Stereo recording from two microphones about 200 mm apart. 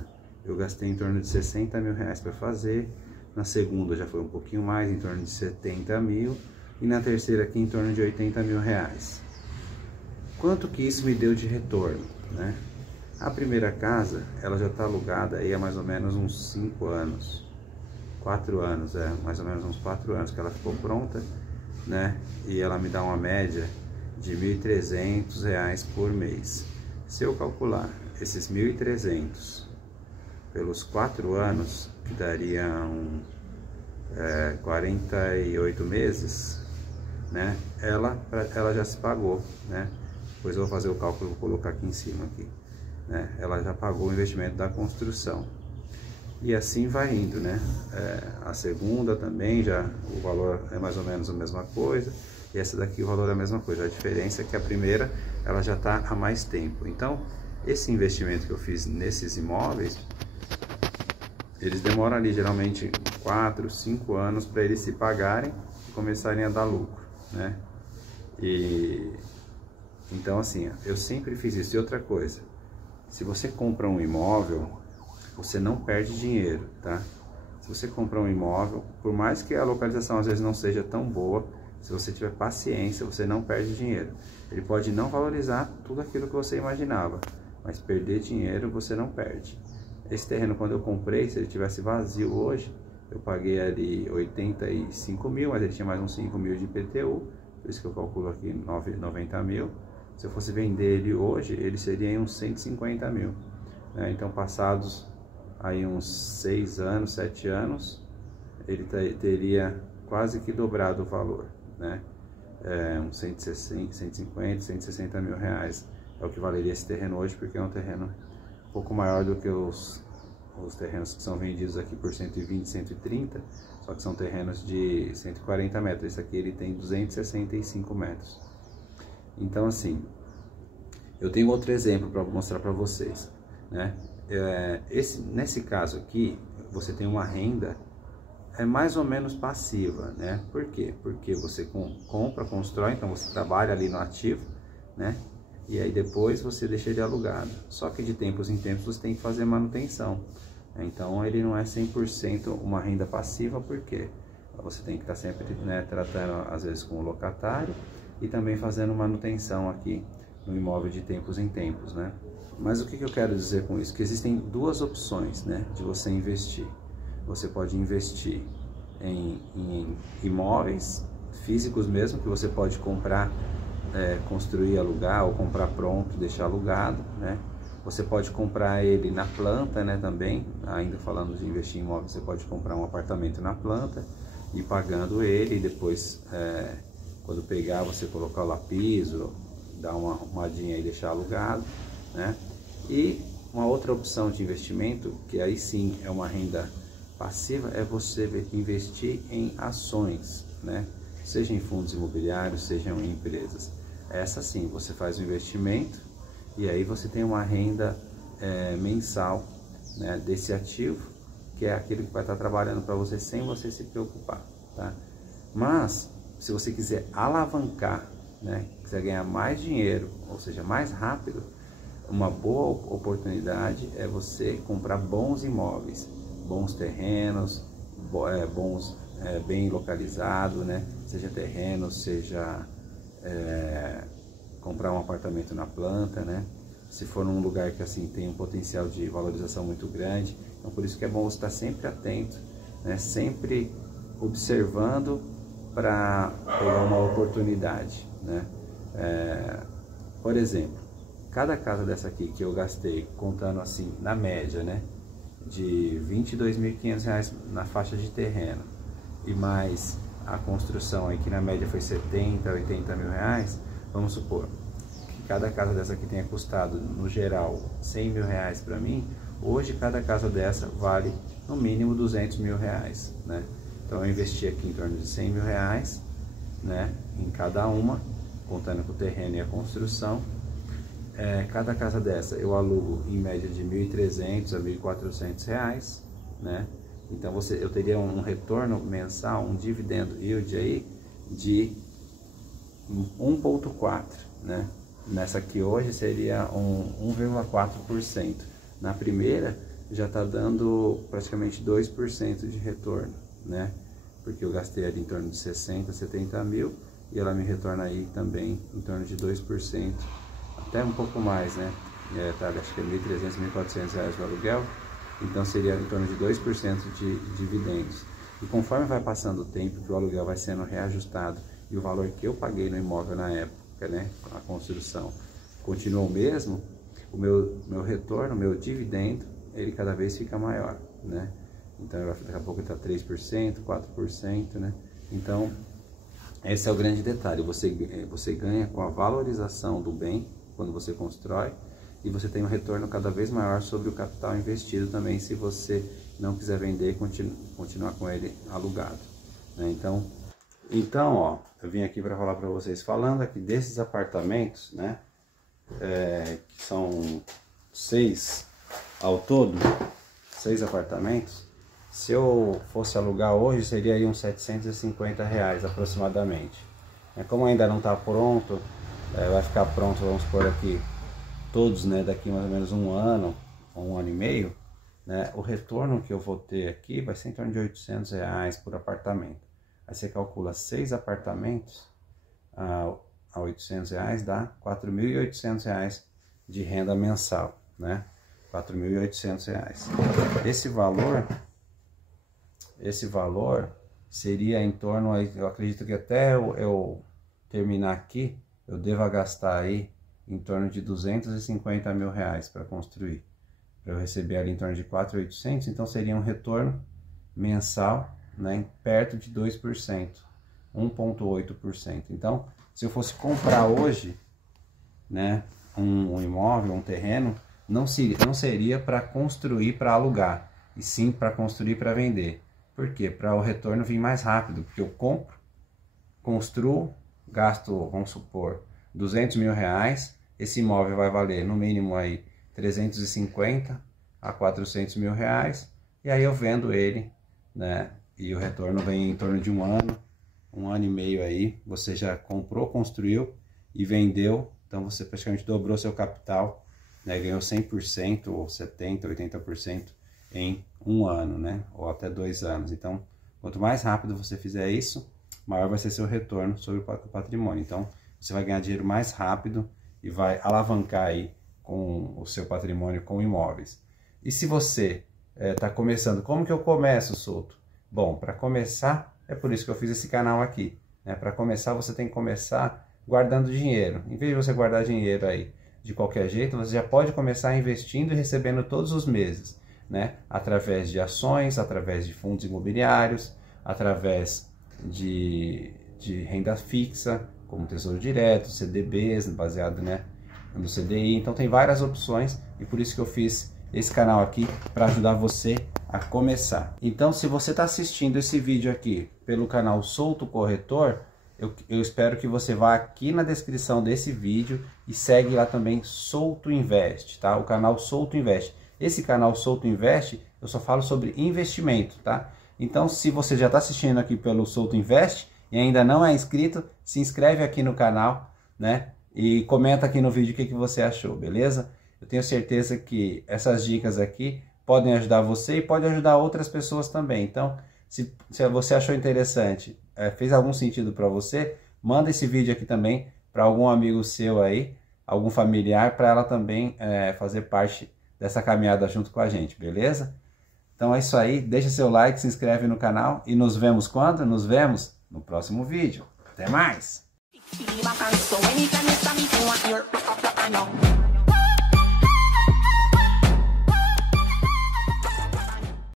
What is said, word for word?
eu gastei em torno de sessenta mil reais para fazer. Na segunda já foi um pouquinho mais, em torno de setenta mil. E na terceira aqui em torno de oitenta mil reais. Quanto que isso me deu de retorno, né? A primeira casa, ela já está alugada aí há mais ou menos uns cinco anos. quatro anos, é, mais ou menos uns quatro anos que ela ficou pronta, né? E ela me dá uma média de mil e trezentos reais por mês. Se eu calcular esses mil e trezentos pelos quatro anos, que dariam é, quarenta e oito meses, né? Ela, ela já se pagou, né? Depois eu vou fazer o cálculo, vou colocar aqui em cima aqui, né? Ela já pagou o investimento da construção. E assim vai indo, né? É, a segunda também, já o valor é mais ou menos a mesma coisa. E essa daqui o valor é a mesma coisa. A diferença é que a primeira, ela já está há mais tempo. Então, esse investimento que eu fiz nesses imóveis, eles demoram ali geralmente quatro, cinco anos para eles se pagarem e começarem a dar lucro, né? E então assim, eu sempre fiz isso. E outra coisa, se você compra um imóvel, você não perde dinheiro, tá? Se você compra um imóvel, por mais que a localização às vezes não seja tão boa, se você tiver paciência, você não perde dinheiro. Ele pode não valorizar tudo aquilo que você imaginava, mas perder dinheiro você não perde. Esse terreno, quando eu comprei, se ele tivesse vazio hoje, eu paguei ali oitenta e cinco mil, mas ele tinha mais uns cinco mil de I P T U, por isso que eu calculo aqui noventa mil. Se eu fosse vender ele hoje, ele seria em uns cento e cinquenta mil, né? Então, passados aí uns seis anos, sete anos, ele teria quase que dobrado o valor, né? É, uns cento e sessenta, cento e cinquenta, cento e sessenta mil reais é o que valeria esse terreno hoje, porque é um terreno um pouco maior do que os, os terrenos que são vendidos aqui por cento e vinte, cento e trinta, só que são terrenos de cento e quarenta metros. Esse aqui ele tem duzentos e sessenta e cinco metros. Então assim, eu tenho outro exemplo para mostrar para vocês, né? É, esse, nesse caso aqui, você tem uma renda é mais ou menos passiva, né? Por quê? Porque você com, compra, constrói, então você trabalha ali no ativo, né? E aí depois você deixa ele alugado. Só que de tempos em tempos você tem que fazer manutenção. Então ele não é cem por cento uma renda passiva, porque você tem que estar sempre, né, tratando às vezes com o locatário e também fazendo manutenção aqui no imóvel de tempos em tempos, né? Mas o que eu quero dizer com isso? Que existem duas opções, né, de você investir. Você pode investir em, em imóveis físicos mesmo, que você pode comprar, É, construir, alugar, ou comprar pronto, deixar alugado, né? Você pode comprar ele na planta, né, também, ainda falando de investir em imóveis, você pode comprar um apartamento na planta, ir pagando ele, e depois, é, quando pegar, você colocar lá piso, dar uma arrumadinha e deixar alugado, né? E uma outra opção de investimento, que aí sim é uma renda passiva, é você investir em ações, né? Seja em fundos imobiliários, sejam em empresas. Essa sim, você faz o investimento e aí você tem uma renda é, mensal, né, desse ativo, que é aquilo que vai estar trabalhando para você sem você se preocupar, tá? Mas, se você quiser alavancar, né, quiser ganhar mais dinheiro, ou seja, mais rápido, uma boa oportunidade é você comprar bons imóveis, bons terrenos, bons, é, bem localizados, né? Seja terreno, seja é, comprar um apartamento na planta, né? Se for num lugar que assim tem um potencial de valorização muito grande. Então por isso que é bom você estar sempre atento, né? Sempre observando para pegar uma oportunidade, né? É, por exemplo, cada casa dessa aqui que eu gastei, contando assim na média, né, de vinte e dois mil e quinhentos reais na faixa de terreno e mais a construção aí que na média foi setenta, oitenta mil reais, vamos supor que cada casa dessa aqui tenha custado no geral cem mil reais para mim. Hoje cada casa dessa vale no mínimo duzentos mil reais, né? Então eu investi aqui em torno de cem mil reais, né, em cada uma, contando com o terreno e a construção. É, cada casa dessa eu alugo em média de mil e trezentos a mil e quatrocentos reais, né? Então você, eu teria um retorno mensal, um dividendo yield aí de um ponto quatro, né? Nessa aqui hoje seria um um vírgula quatro por cento. Na primeira já está dando praticamente dois por cento de retorno, né? Porque eu gastei ali em torno de sessenta, setenta mil e ela me retorna aí também em torno de dois por cento, até um pouco mais, né? É, tá, acho que é mil e trezentos, mil e quatrocentos reais o aluguel, então seria em torno de dois por cento de dividendos. E conforme vai passando o tempo que o aluguel vai sendo reajustado e o valor que eu paguei no imóvel na época, né, a construção, continua o mesmo, o meu, meu retorno, o meu dividendo, ele cada vez fica maior, né? Então daqui a pouco está três por cento, quatro por cento, né? Então esse é o grande detalhe, você, você ganha com a valorização do bem quando você constrói e você tem um retorno cada vez maior sobre o capital investido também, se você não quiser vender e continu, continuar com ele alugado, né? Então, então ó, eu vim aqui para falar para vocês, falando aqui desses apartamentos, né, é, que são seis ao todo, seis apartamentos. Se eu fosse alugar hoje, seria aí uns setecentos e cinquenta reais aproximadamente. Como ainda não está pronto, é, vai ficar pronto, vamos por aqui, todos, né, daqui mais ou menos um ano, ou um ano e meio, né, o retorno que eu vou ter aqui vai ser em torno de oitocentos reais por apartamento. Aí você calcula seis apartamentos a, a oitocentos reais, dá quatro mil e oitocentos reais de renda mensal, né? quatro mil e oitocentos reais. Esse valor, esse valor seria em torno, eu acredito que até eu, eu terminar aqui, eu deva gastar aí em torno de duzentos e cinquenta mil reais para construir. Para eu receber ali em torno de quatro mil e oitocentos, então seria um retorno mensal, né, perto de dois por cento, um vírgula oito por cento. Então, se eu fosse comprar hoje, né, um, um imóvel, um terreno, não seria, não seria para construir para alugar, e sim para construir para vender. Por quê? Para o retorno vir mais rápido, porque eu compro, construo, gasto, vamos supor, duzentos mil reais, esse imóvel vai valer no mínimo aí trezentos e cinquenta a quatrocentos mil reais, e aí eu vendo ele, né, e o retorno vem em torno de um ano, um ano e meio aí, você já comprou, construiu e vendeu, então você praticamente dobrou seu capital, né, ganhou cem por cento ou setenta por cento, oitenta por cento em um ano, né, ou até dois anos. Então, quanto mais rápido você fizer isso, maior vai ser seu retorno sobre o patrimônio. Então, você vai ganhar dinheiro mais rápido e vai alavancar aí com o seu patrimônio com imóveis. E se você está é, começando, como que eu começo, Souto? Bom, para começar, é por isso que eu fiz esse canal aqui, né? Para começar, você tem que começar guardando dinheiro. Em vez de você guardar dinheiro aí de qualquer jeito, você já pode começar investindo e recebendo todos os meses, né? Através de ações, através de fundos imobiliários, através de, de renda fixa, como Tesouro Direto, C D Bs, baseado, né, no C D I. Então tem várias opções e por isso que eu fiz esse canal aqui para ajudar você a começar. Então, se você está assistindo esse vídeo aqui pelo canal Souto Corretor, eu, eu espero que você vá aqui na descrição desse vídeo e segue lá também Souto Invest, tá? O canal Souto Invest. Esse canal Souto Invest, eu só falo sobre investimento, tá? Então, se você já está assistindo aqui pelo Souto Invest e ainda não é inscrito, se inscreve aqui no canal, né? E comenta aqui no vídeo o que, que você achou, beleza? Eu tenho certeza que essas dicas aqui podem ajudar você e pode ajudar outras pessoas também. Então, se, se você achou interessante, é, fez algum sentido para você, manda esse vídeo aqui também para algum amigo seu aí, algum familiar, para ela também é, fazer parte dessa caminhada junto com a gente, beleza? Então é isso aí, deixa seu like, se inscreve no canal e nos vemos quando? Nos vemos no próximo vídeo. Até mais!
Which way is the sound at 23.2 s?
15° left (ahead or behind).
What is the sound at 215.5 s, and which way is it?
Speech, 10° left (ahead or behind).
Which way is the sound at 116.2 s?
10° left (ahead or behind).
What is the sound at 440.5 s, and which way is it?
Speech, 10° left (ahead or behind).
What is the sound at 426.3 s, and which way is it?
Speech, 10° left (ahead or behind).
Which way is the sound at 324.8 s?
10° left (ahead or behind).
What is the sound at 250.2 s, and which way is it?
Speech, 10° left (ahead or behind).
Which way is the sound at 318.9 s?
15° left (ahead or behind).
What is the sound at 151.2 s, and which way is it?
Speech, 15° left (ahead or behind).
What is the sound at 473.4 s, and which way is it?
Speech, 20° left (ahead or behind).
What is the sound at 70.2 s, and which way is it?
Speech, 10° left (ahead or behind).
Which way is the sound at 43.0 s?
15° left (ahead or behind).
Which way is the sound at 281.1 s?
10° left (ahead or behind).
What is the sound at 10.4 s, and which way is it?
Speech, 15° left (ahead or behind).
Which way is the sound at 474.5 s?
10° left (ahead or behind).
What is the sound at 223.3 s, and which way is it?
Speech, 15° left (ahead or behind).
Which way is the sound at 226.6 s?
15° left (ahead or behind).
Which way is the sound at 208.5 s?
15° left (ahead or behind).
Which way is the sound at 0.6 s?
15° left (ahead or behind).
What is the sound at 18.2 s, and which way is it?
Speech, 15° left (ahead or behind).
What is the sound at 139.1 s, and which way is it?
Speech, 10° left (ahead or behind).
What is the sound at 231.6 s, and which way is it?
Speech, 10° left (ahead or behind).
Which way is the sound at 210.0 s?
15° left (ahead or behind).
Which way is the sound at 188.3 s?
10° left (ahead or behind).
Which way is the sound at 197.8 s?
15° left (ahead or behind).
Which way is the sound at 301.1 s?
15° left (ahead or behind).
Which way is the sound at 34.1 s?
15° left (ahead or behind).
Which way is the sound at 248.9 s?
15° left (ahead or behind).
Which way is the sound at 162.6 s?
15° left (ahead or behind).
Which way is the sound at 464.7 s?
10° left (ahead or behind).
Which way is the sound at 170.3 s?
15° left (ahead or behind).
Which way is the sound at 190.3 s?
15° left (ahead or behind).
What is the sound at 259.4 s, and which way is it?
Speech, 15° left (ahead or behind).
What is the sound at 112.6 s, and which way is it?
Speech, 15° left (ahead or behind).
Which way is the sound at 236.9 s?
10° left (ahead or behind).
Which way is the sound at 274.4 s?
15° left (ahead or behind).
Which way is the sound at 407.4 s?
25° left (ahead or behind).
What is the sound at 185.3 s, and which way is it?
Speech, 10° left (ahead or behind).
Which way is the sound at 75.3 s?
10° left (ahead or behind).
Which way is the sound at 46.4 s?
15° left (ahead or behind).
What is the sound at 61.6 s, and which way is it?
Speech, 10° left (ahead or behind).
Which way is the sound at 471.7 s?
25° left (ahead or behind).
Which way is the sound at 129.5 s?
10° left (ahead or behind).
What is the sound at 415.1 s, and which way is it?
Speech, 20° left (ahead or behind).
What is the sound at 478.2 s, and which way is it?
Speech, 10° left (ahead or behind).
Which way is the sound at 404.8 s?
20° left (ahead or behind).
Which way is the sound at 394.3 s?
15° left (ahead or behind).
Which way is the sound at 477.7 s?
25° left (ahead or behind).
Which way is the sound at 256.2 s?
15° left (ahead or behind).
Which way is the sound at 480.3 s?
10° left (ahead or behind).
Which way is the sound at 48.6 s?
15° left (ahead or behind).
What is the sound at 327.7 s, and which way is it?
Speech, 15° left (ahead or behind).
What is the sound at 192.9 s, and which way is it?
Speech, 15° left (ahead or behind).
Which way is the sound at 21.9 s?
15° left (ahead or behind).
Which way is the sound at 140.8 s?
10° left (ahead or behind).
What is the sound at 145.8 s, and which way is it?
Speech, 15° left (ahead or behind).